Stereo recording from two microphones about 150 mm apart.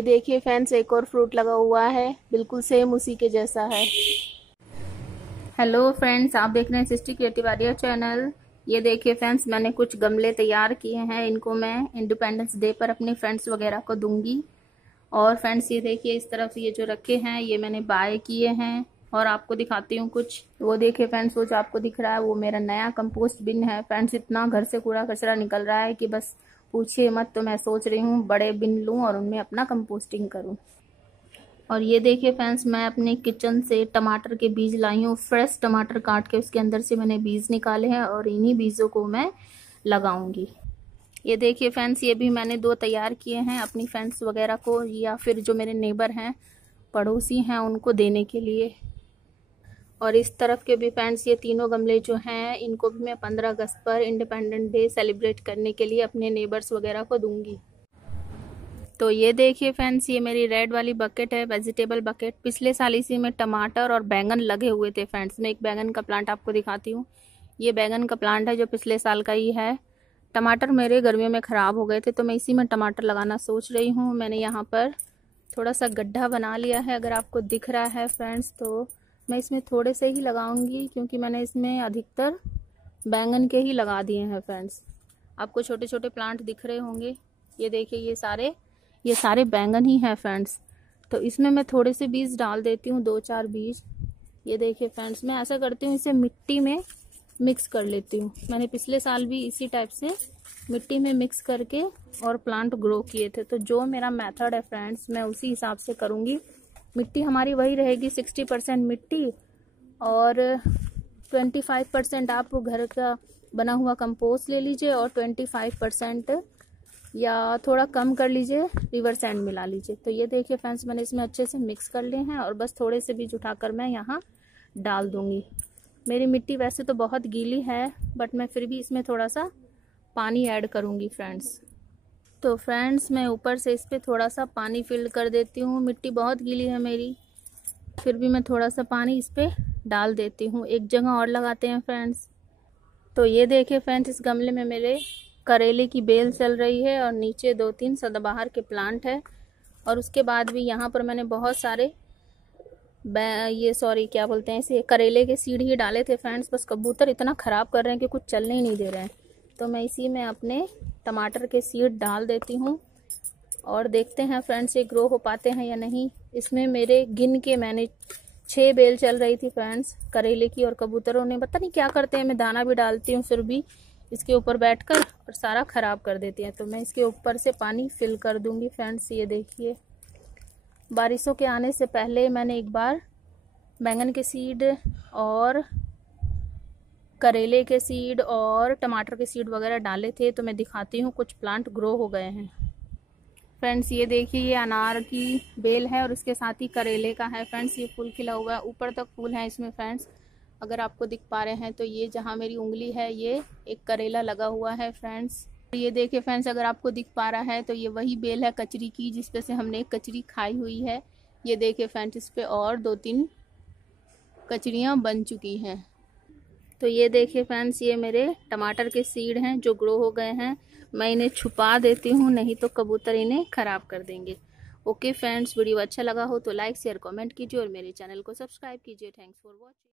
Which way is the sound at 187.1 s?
Centre (ahead or behind).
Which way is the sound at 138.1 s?
Centre (ahead or behind).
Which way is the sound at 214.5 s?
Centre (ahead or behind).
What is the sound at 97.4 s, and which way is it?
A woman's voice, 30° left (ahead or behind).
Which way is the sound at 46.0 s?
10° left (ahead or behind).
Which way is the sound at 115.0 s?
25° left (ahead or behind).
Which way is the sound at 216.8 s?
5° left (ahead or behind).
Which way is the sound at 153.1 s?
Centre (ahead or behind).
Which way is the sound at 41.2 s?
5° left (ahead or behind).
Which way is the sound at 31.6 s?
Centre (ahead or behind).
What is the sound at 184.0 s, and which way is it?
A woman's voice, 5° right (ahead or behind).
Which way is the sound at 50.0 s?
5° left (ahead or behind).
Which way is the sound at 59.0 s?
Centre (ahead or behind).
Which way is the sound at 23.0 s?
10° left (ahead or behind).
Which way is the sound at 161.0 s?
15° left (ahead or behind).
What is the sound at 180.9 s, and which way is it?
A woman's voice, 15° left (ahead or behind).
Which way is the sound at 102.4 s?
Centre (ahead or behind).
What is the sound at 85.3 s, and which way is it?
Speech, 5° left (ahead or behind).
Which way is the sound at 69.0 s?
5° left (ahead or behind).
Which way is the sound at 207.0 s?
Centre (ahead or behind).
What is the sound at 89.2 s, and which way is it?
A woman's voice, 10° right (ahead or behind).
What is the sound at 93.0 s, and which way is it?
Speech, 25° left (ahead or behind).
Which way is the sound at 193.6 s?
10° left (ahead or behind).